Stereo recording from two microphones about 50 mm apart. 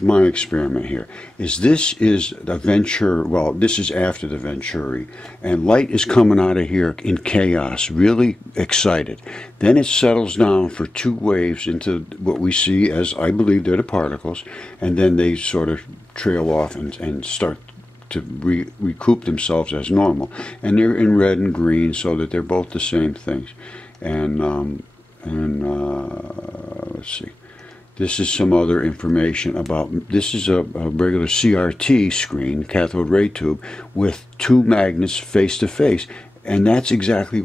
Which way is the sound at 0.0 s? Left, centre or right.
Left.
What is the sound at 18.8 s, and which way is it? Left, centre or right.
Speech, left.